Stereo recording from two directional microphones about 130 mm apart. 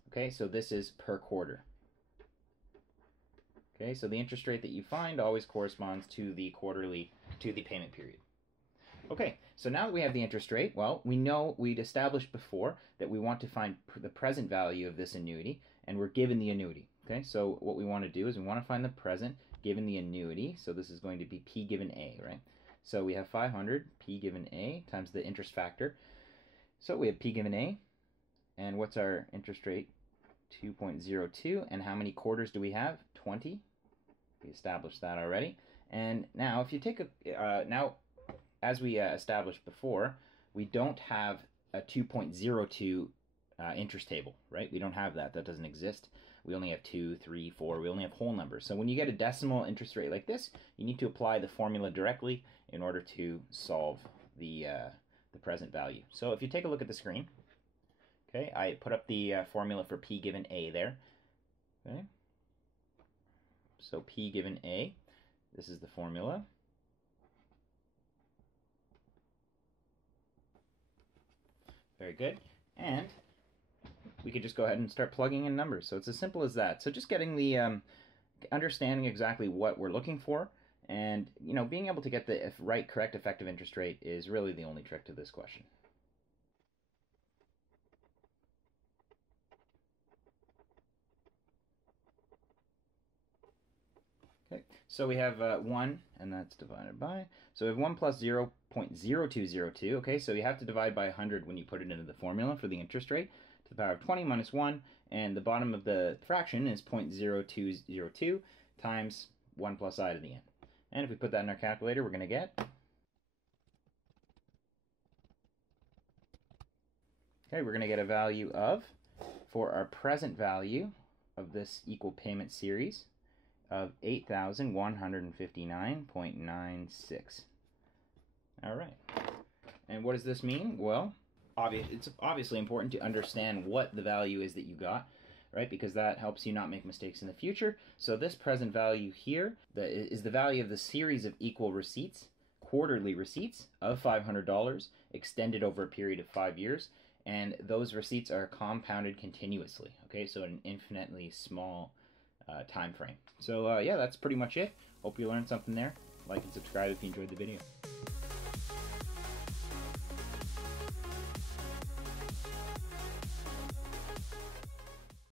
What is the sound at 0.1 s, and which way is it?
Speech, 40° left (ahead or behind).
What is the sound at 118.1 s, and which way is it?
Speech, 30° left (ahead or behind).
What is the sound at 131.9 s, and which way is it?
Speech, 65° left (ahead or behind).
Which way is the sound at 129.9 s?
50° left (ahead or behind).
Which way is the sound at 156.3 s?
35° left (ahead or behind).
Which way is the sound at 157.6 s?
Centre (ahead or behind).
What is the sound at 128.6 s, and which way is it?
Speech, 30° left (ahead or behind).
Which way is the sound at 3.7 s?
45° left (ahead or behind).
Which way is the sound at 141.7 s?
40° left (ahead or behind).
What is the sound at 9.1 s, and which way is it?
Speech, 50° left (ahead or behind).